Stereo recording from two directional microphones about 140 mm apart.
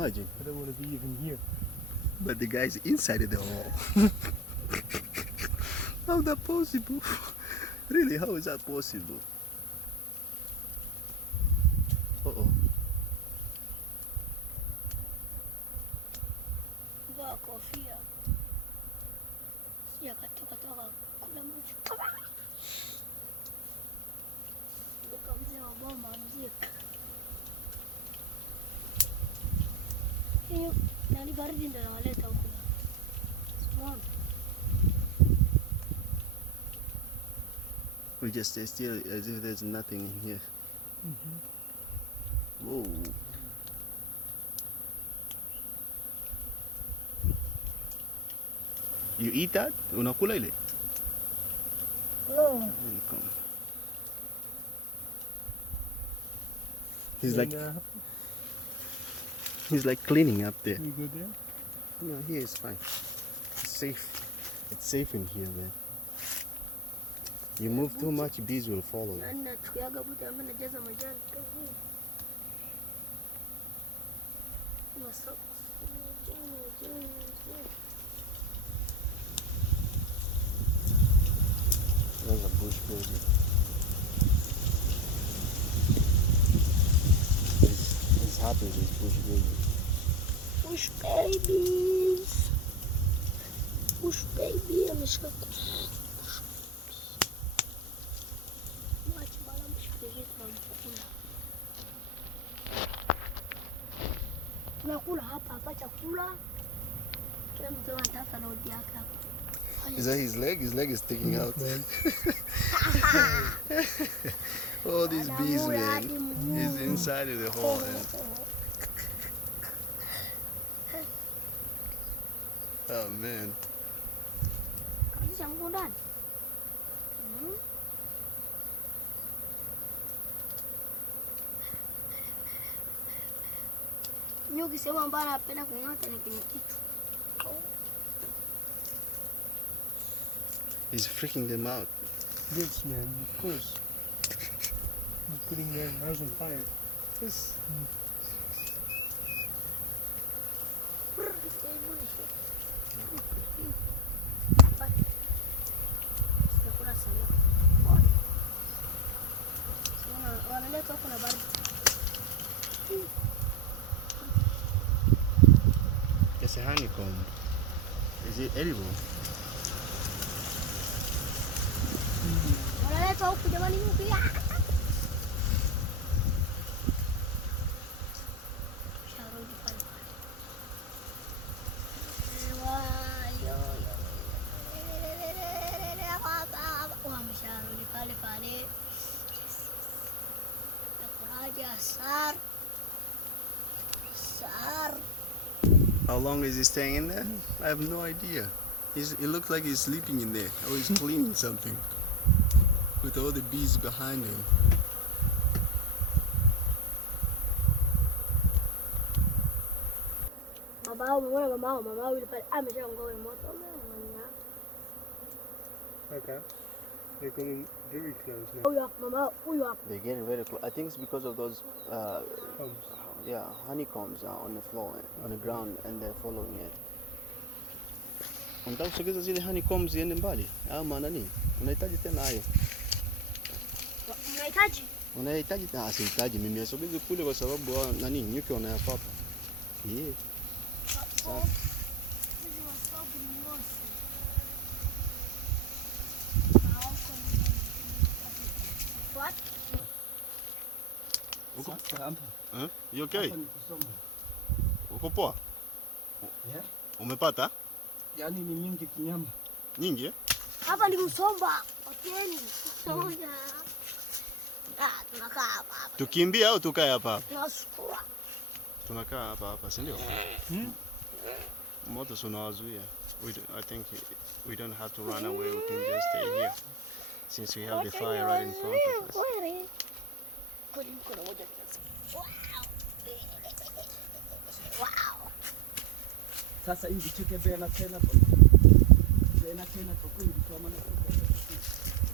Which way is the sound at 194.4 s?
40° right (ahead or behind).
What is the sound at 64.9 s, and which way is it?
Speech, 35° left (ahead or behind).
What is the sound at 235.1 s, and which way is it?
Speech, centre (ahead or behind).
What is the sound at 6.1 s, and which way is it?
Speech, 20° left (ahead or behind).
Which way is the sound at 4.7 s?
5° left (ahead or behind).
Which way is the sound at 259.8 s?
10° right (ahead or behind).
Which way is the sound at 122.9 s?
5° left (ahead or behind).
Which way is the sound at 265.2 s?
20° right (ahead or behind).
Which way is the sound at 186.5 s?
15° right (ahead or behind).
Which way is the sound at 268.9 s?
Centre (ahead or behind).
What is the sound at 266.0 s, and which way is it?
Bee, 5° right (ahead or behind).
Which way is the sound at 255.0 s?
10° right (ahead or behind).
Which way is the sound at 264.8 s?
35° right (ahead or behind).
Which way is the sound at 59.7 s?
10° left (ahead or behind).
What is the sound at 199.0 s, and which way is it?
Speech, 10° left (ahead or behind).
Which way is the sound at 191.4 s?
40° right (ahead or behind).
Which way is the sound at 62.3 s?
25° left (ahead or behind).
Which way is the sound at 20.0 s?
45° right (ahead or behind).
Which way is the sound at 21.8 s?
45° right (ahead or behind).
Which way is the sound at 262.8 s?
25° right (ahead or behind).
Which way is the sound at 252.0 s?
5° right (ahead or behind).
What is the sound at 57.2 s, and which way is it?
Speech, 50° left (ahead or behind).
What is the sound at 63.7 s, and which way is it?
Speech, 20° left (ahead or behind).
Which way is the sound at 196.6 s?
5° left (ahead or behind).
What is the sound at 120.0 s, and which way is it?
Insect, 20° right (ahead or behind).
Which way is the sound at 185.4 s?
15° right (ahead or behind).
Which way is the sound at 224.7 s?
Centre (ahead or behind).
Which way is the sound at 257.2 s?
10° right (ahead or behind).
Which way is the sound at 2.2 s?
15° left (ahead or behind).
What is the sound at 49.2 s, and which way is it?
Speech, 10° right (ahead or behind).